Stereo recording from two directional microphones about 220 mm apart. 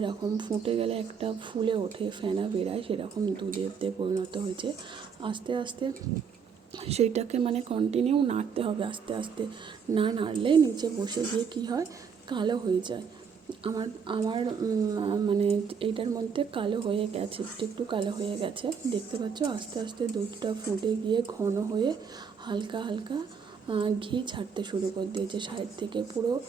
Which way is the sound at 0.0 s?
20° right (ahead or behind).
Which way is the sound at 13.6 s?
20° right (ahead or behind).